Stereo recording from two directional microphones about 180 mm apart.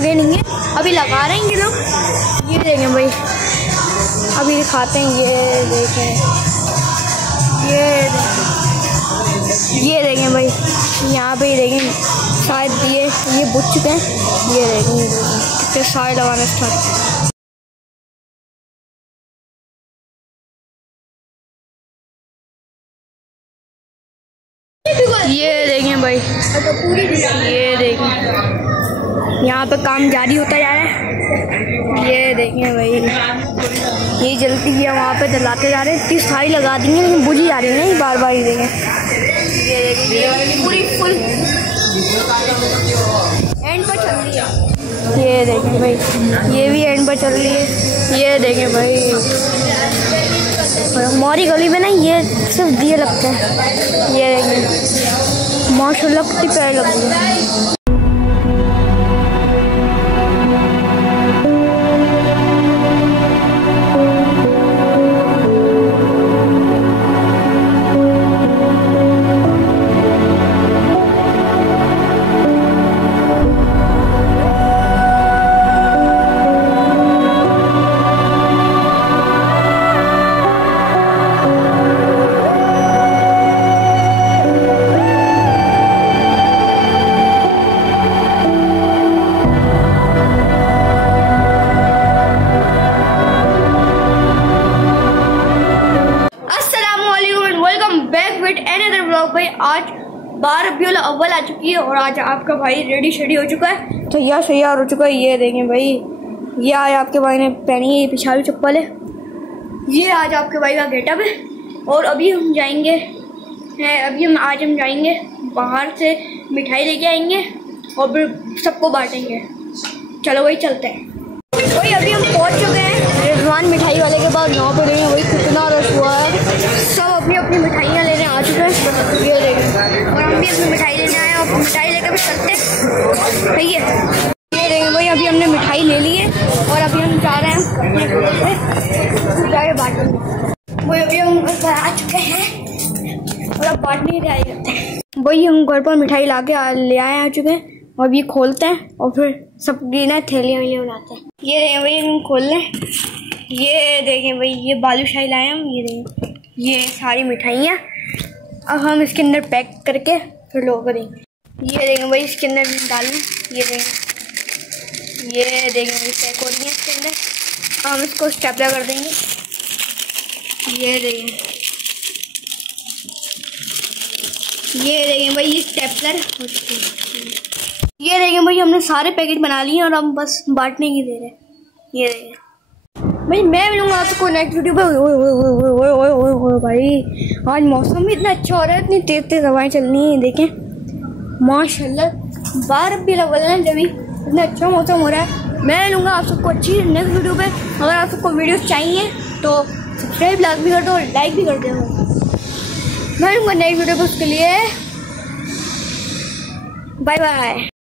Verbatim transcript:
नहीं है, अभी लगा रहे हैं ये लोग। ये देखें भाई, अभी दिखाते हैं। ये देखें, ये ये देखें भाई, यहाँ पे देखें शायद ये ये बुझ चुके हैं। ये देखें कितने सारे लगाने स्टार्ट। ये देखें भाई, ये देखें यहाँ पे काम जारी होता जा रहा है। ये देखें भाई, ये जलती है वहाँ पे जलाते जा रहे हैं। इतनी सारी लगा दी है लेकिन बुझी जा रही है बार बार। ही देखें, ये देखें पूरी फुल एंड पर चल रही है। ये देखें भाई, ये भी एंड पर चल रही है। ये देखें भाई, मोरी गली में ना ये सिर्फ दिए लगते हैं। ये देखें माशाल्लाह कितनी प्यारी लग रही है। भाई आज बारह रबीउल अव्वल आ चुकी है और आज आपका भाई रेडी शेडी हो चुका है, तैयार तैयार हो चुका है। ये देखें भाई, ये आज आपके भाई ने पहनी है पिछाड़ी चप्पल है। ये आज आपके भाई का गेटअप है। और अभी हम जाएंगे हैं अभी हम आज हम जाएंगे बाहर से मिठाई लेके आएंगे और फिर सबको बांटेंगे। चलो भाई चलते हैं। भाई अभी हम पहुंच चुके हैं रिजवान मिठाई वाले के पास। यहाँ पे देखें भाई कितना रश हुआ है, सब अपनी अपनी मिठाइयाँ लेने आ चुके हैं। ये देखें, और हम भी अपनी मिठाई लेने आए हैं और मिठाई लेकर भी चलते हैं। सही है, ये देखें भाई अभी हमने मिठाई ले ली है और अभी हम जा रहे हैं अपने घर पे जाके बांटेंगे। भाई अभी हम घर पर आ चुके हैं और अब बांटने की तैयारी करते हैं। भाई हम घर पर मिठाई ला के ले आए आ चुके हैं और अभी खोलते हैं और फिर सब ना थैलियाँ वैलियाँ बनाते हैं। ये देखें भाई हम खोल लें। ये देखें भाई, ये बालूशाही लाए हम। ये देखें ये सारी मिठाइयाँ अब हम इसके अंदर पैक करके फिर लोगों को देंगे। ये देखें भाई इसके अंदर डाल लें। ये देखें ये देखें भाई पैक हो रही है इसके अंदर। अब हम इसको स्टेपलर कर देंगे। ये देखें ये देखें भाई ये स्टेपलर हो चुकी है। ये देखें भाई हमने सारे पैकेट बना लिए और हम बस बांटने की दे रहे हैं। ये देखें भाई, मैं मिलूंगा आपको नेक्स्ट वीडियो पे। ओए ओए ओए ओए ओए ओए ओए भाई आज मौसम भी इतना अच्छा हो रहा है, इतनी तेज तेज हवाएं चल रही हैं। देखें माशाल्लाह बारह भी लगल है जब इतना अच्छा मौसम हो रहा है। मैं मिलूंगा आप सबको अच्छी नेक्स्ट वीडियो पे। अगर आप सबको वीडियोस चाहिए तो सब्सक्राइब लाइक भी कर दो और लाइक भी कर दो। मैं मिलूंगा नेक्स्ट वीडियो पे, उसके लिए बाय बाय।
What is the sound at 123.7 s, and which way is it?
Speech, 30° left (ahead or behind).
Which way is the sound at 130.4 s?
20° left (ahead or behind).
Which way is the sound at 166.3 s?
20° left (ahead or behind).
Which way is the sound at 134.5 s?
Centre (ahead or behind).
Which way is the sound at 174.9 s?
5° left (ahead or behind).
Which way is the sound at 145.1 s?
10° left (ahead or behind).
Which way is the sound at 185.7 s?
5° right (ahead or behind).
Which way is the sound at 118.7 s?
5° left (ahead or behind).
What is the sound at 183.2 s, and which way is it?
A woman's voice, centre (ahead or behind).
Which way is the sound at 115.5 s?
Centre (ahead or behind).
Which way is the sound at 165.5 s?
35° left (ahead or behind).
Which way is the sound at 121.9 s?
10° left (ahead or behind).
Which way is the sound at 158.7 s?
5° right (ahead or behind).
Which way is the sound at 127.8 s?
20° left (ahead or behind).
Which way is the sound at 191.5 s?
5° left (ahead or behind).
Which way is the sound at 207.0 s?
10° left (ahead or behind).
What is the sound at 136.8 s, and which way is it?
Speech, 5° left (ahead or behind).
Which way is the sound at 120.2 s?
5° left (ahead or behind).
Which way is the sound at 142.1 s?
15° left (ahead or behind).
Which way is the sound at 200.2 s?
5° left (ahead or behind).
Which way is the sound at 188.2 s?
10° left (ahead or behind).